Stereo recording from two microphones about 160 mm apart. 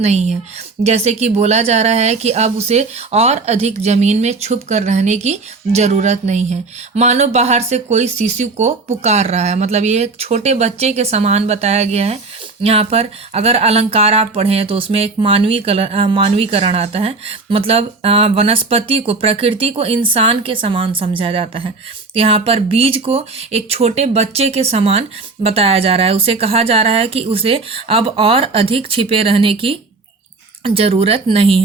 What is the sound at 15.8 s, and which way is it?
Speech, 35° right (ahead or behind).